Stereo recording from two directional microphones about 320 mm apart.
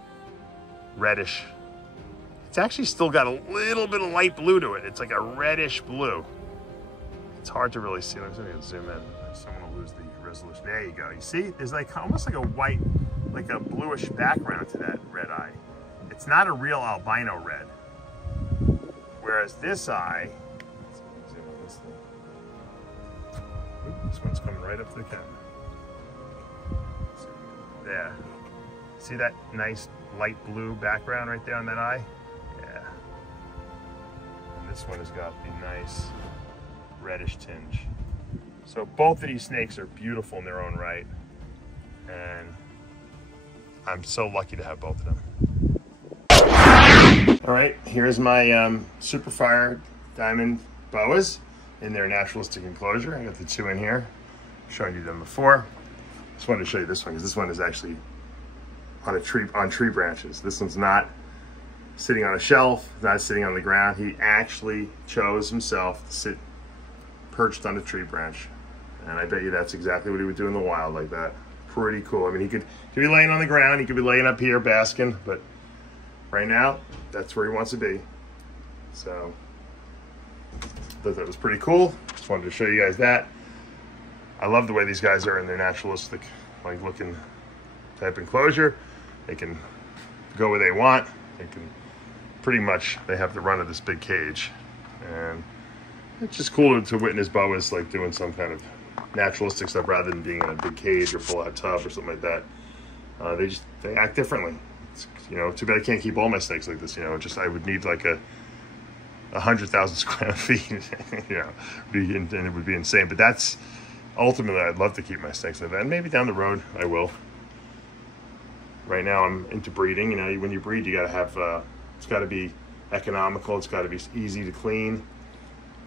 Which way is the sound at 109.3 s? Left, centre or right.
Centre.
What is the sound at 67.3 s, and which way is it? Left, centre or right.
Speech, centre.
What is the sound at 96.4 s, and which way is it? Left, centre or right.
Speech, centre.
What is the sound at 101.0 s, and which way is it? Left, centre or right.
Speech, centre.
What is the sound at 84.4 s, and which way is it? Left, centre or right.
Speech, centre.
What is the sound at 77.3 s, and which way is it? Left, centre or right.
Speech, centre.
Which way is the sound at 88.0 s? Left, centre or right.
Centre.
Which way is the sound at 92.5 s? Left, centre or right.
Centre.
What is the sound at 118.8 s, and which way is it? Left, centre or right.
Speech, left.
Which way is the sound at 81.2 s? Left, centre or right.
Left.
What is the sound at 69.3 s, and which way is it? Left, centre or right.
Speech, centre.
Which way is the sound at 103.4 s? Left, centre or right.
Centre.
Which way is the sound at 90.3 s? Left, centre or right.
Centre.